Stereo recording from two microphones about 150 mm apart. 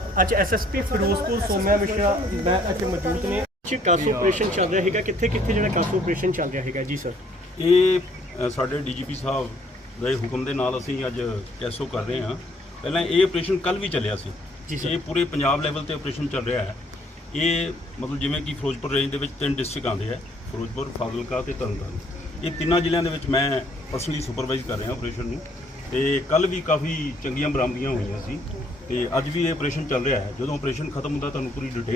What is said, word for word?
ਅੱਜ ਐਸਐਸਪੀ ਫਿਰੋਜ਼ਪੁਰ ਸੋਮਿਆ ਮਿਸ਼ਰਾ ਮੈਂ ਇੱਥੇ ਮੌਜੂਦ ਨੇ। ਕਾਸੋ ਆਪਰੇਸ਼ਨ ਚੱਲ ਰਿਹਾ ਹੈਗਾ, ਕਿੱਥੇ ਕਿੱਥੇ ਜਿਹੜਾ ਕਾਸੋ ਆਪਰੇਸ਼ਨ ਚੱਲ ਰਿਹਾ ਹੈਗਾ ਜੀ ਸਰ? ਇਹ ਸਾਡੇ ਡੀਜੀਪੀ ਸਾਹਿਬ ਦੇ ਹੁਕਮ ਦੇ ਨਾਲ ਅਸੀਂ ਅੱਜ ਕੈਸੋ ਕਰ ਰਹੇ ਹਾਂ। ਪਹਿਲਾਂ ਇਹ ਆਪਰੇਸ਼ਨ ਕੱਲ੍ਹ ਵੀ ਚੱਲਿਆ ਸੀ ਜੀ ਸਰ। ਇਹ ਪੂਰੇ ਪੰਜਾਬ ਲੈਵਲ ਤੇ ਆਪਰੇਸ਼ਨ ਚੱਲ ਰਿਹਾ ਹੈ। ਇਹ ਮਤਲਬ ਜਿਵੇਂ ਕਿ ਫਿਰੋਜ਼ਪੁਰ ਰੇਂਜ ਦੇ ਵਿੱਚ ਤਿੰਨ ਡਿਸਟ੍ਰਿਕਟ ਆਉਂਦੇ ਆ, ਫਿਰੋਜ਼ਪੁਰ, ਫਾਜ਼ਿਲਕਾ ਤੇ ਤਰਨਤਾਰਨ। ਇਹ ਤਿੰਨਾਂ ਜ਼ਿਲ੍ਹਿਆਂ ਦੇ ਵਿੱਚ ਮੈਂ ਪਰਸਨਲੀ ਸੁਪਰਵਾਈਜ਼ ਕਰ ਰਿਹਾ ਆਪਰੇਸ਼ਨ ਨੂੰ। ਤੇ ਕੱਲ੍ਹ ਵੀ ਕਾਫੀ ਚੰਗੀਆਂ ਬਰਾਮਦੀਆਂ ਹੋਈਆਂ ਸੀ ਤੇ ਅੱਜ ਵੀ ਇਹ ਆਪਰੇਸ਼ਨ ਚੱਲ ਰਿਹਾ ਹੈ। ਜਦੋਂ ਆਪਰੇਸ਼ਨ ਖਤਮ ਹੁੰਦਾ ਤੁਹਾਨੂੰ ਪੂਰੀ ਡਿਟੇਲ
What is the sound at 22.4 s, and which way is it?
A man's voice, 40° left (ahead or behind).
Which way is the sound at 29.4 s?
55° left (ahead or behind).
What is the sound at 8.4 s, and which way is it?
A man's voice, 50° left (ahead or behind).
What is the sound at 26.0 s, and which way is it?
A man's voice, 50° left (ahead or behind).